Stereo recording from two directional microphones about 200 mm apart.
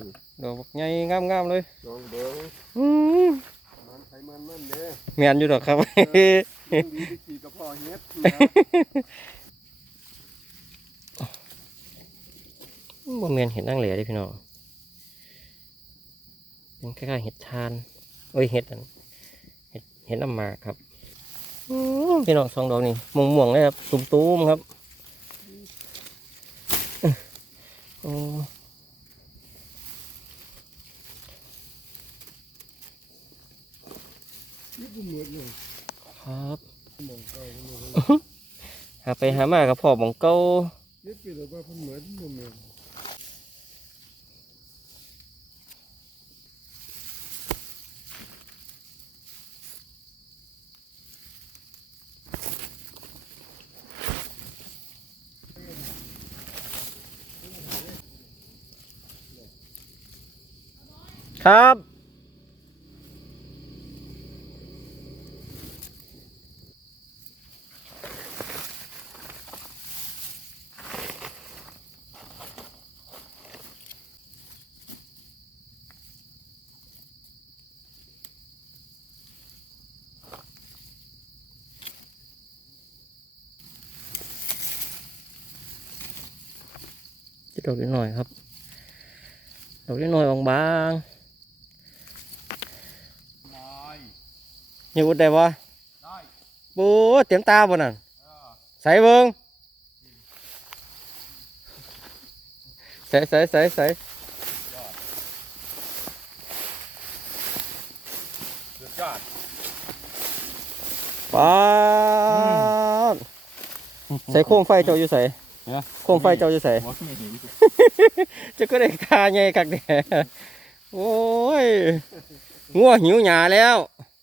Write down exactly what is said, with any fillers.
ดอกใหญ่งามๆเลยดอกเบิ้งอืมมันไขมันมันเด้แม่นอยู่ดอกครับขี่กระเพาะเฮ็ดบ่แม่นเห็ดนางแหล่เด้พี่น้องเป็นคล้ายๆเห็ดทานโอ้ยเห็ดอันเห็ดเห็ดน้ำหมากครับพี่น้องสองดอกนี่ม่วงๆเลยครับตุ้มๆครับโอ้ครับหาไปหามากับพ่อบังเก้าครับดอกเล็กน้อยครับดอกเล็กน้อยบางบางอยู่ได้ปะได้ปูเต็มตาบ่นั่นใส่เบิ้งใส่ใส่ใส่ใส่สุดยอดป้าใส่โคมไฟเจ้าอยู่ใส่โคมไฟเจ้าอยู่ใส่จะก็ได้ทาใหญ่กักแดดโอ้ยงัวหิวหยาแล้ว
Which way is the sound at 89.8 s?
Centre (ahead or behind).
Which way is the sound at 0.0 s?
Centre (ahead or behind).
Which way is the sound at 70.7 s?
Centre (ahead or behind).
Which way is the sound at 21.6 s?
5° right (ahead or behind).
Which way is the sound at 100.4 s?
5° right (ahead or behind).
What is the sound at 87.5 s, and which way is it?
Speech, 5° right (ahead or behind).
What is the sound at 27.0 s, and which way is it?
Speech, 10° right (ahead or behind).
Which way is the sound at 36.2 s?
5° right (ahead or behind).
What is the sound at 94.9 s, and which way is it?
Speech, centre (ahead or behind).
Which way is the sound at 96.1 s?
5° left (ahead or behind).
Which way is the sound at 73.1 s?
5° right (ahead or behind).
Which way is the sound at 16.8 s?
Centre (ahead or behind).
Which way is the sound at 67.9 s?
Centre (ahead or behind).